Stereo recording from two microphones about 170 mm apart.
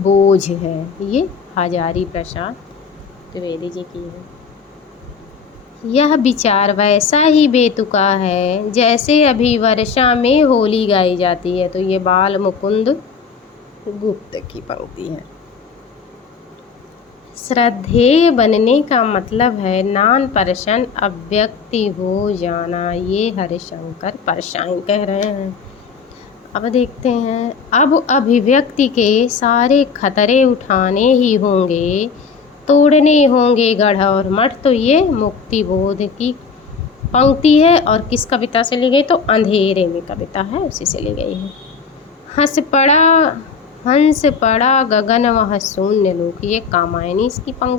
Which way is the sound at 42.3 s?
35° left (ahead or behind).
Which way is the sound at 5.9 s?
40° left (ahead or behind).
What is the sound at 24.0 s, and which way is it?
A woman's voice, 40° left (ahead or behind).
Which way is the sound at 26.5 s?
40° left (ahead or behind).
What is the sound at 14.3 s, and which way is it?
A woman's voice, 30° left (ahead or behind).